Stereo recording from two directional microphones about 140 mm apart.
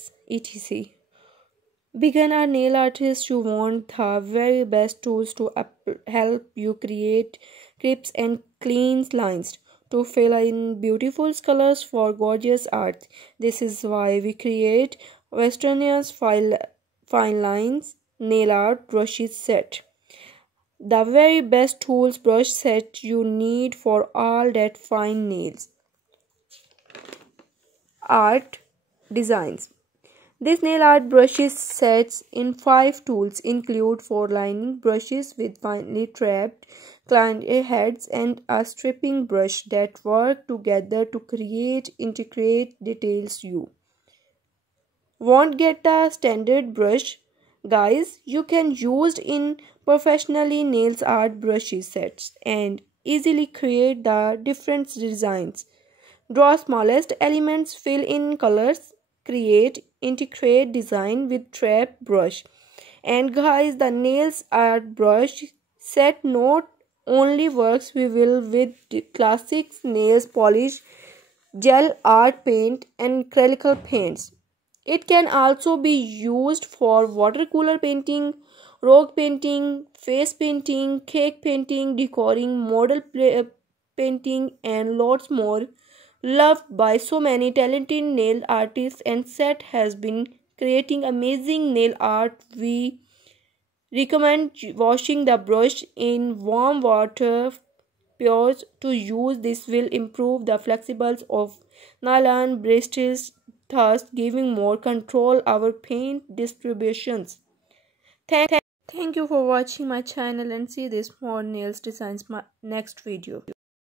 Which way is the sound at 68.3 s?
30° right (ahead or behind).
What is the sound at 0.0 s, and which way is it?
A woman's voice, 35° right (ahead or behind).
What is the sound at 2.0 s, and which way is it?
Speech, 50° right (ahead or behind).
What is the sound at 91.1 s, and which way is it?
Speech, 45° right (ahead or behind).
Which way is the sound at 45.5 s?
35° right (ahead or behind).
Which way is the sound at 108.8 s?
25° right (ahead or behind).